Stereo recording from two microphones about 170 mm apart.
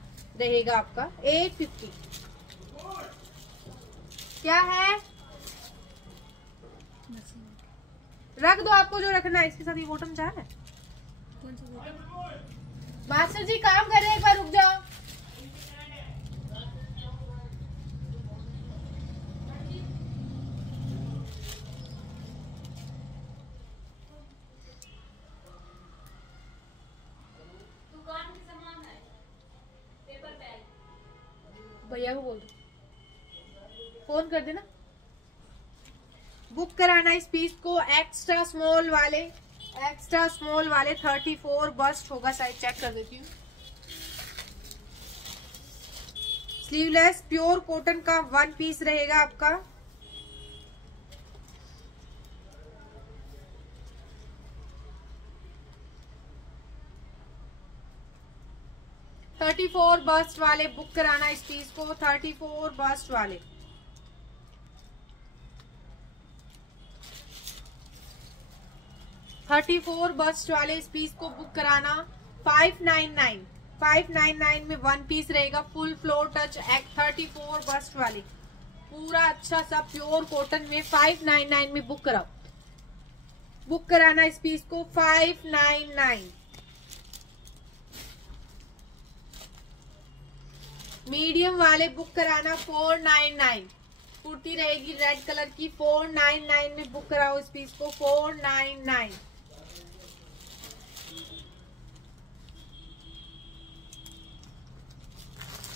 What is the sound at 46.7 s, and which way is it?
A woman's voice, 20° left (ahead or behind).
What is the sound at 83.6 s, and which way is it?
A woman's voice, 20° left (ahead or behind).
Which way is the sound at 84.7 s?
20° left (ahead or behind).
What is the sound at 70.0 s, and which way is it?
A woman's voice, 25° left (ahead or behind).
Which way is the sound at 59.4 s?
20° left (ahead or behind).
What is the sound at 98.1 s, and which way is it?
A woman's voice, 25° left (ahead or behind).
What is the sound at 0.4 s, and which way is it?
A woman's voice, 20° left (ahead or behind).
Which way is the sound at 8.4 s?
15° left (ahead or behind).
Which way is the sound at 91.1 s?
20° left (ahead or behind).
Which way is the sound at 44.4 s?
75° right (ahead or behind).